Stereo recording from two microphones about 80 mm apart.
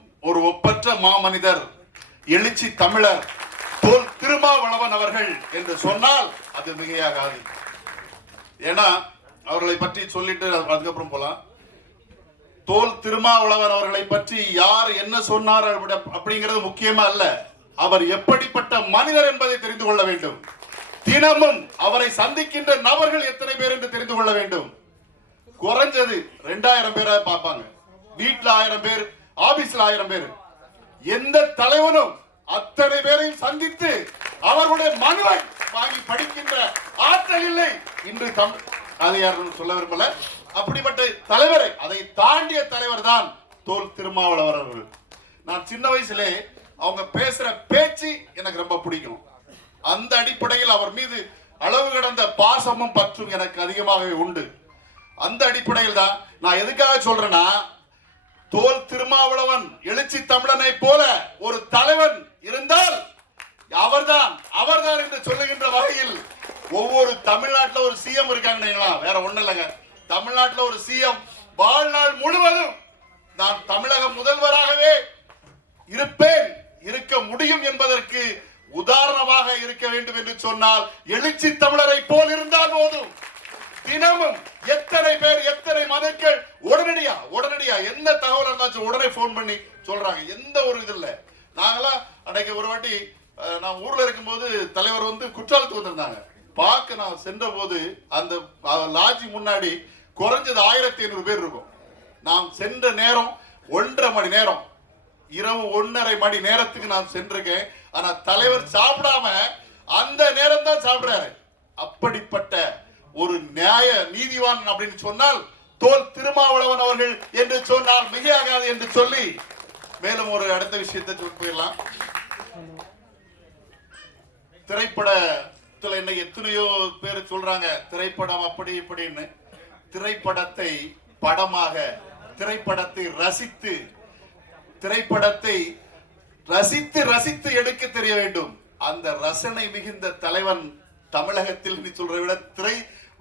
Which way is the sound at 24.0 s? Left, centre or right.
Right.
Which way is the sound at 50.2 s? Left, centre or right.
Right.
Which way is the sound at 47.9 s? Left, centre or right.
Right.